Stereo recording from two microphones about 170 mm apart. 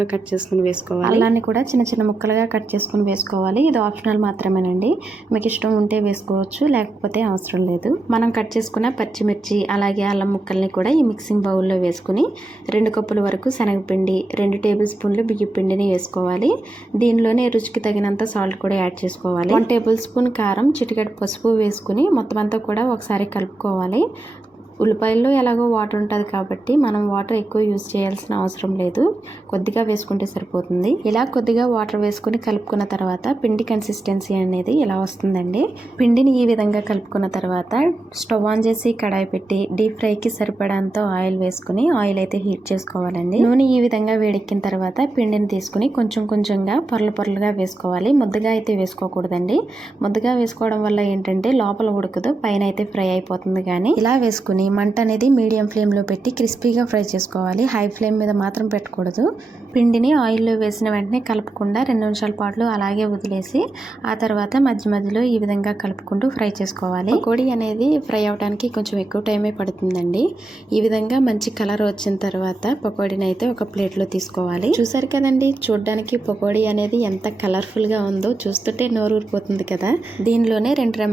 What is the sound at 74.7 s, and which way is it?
A woman's voice, 15° right (ahead or behind).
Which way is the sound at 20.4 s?
15° left (ahead or behind).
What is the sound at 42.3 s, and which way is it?
A woman's voice, centre (ahead or behind).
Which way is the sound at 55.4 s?
15° right (ahead or behind).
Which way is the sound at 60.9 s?
Centre (ahead or behind).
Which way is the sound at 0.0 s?
10° right (ahead or behind).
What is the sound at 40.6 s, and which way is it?
A woman's voice, 5° left (ahead or behind).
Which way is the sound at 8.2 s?
5° left (ahead or behind).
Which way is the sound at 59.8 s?
Centre (ahead or behind).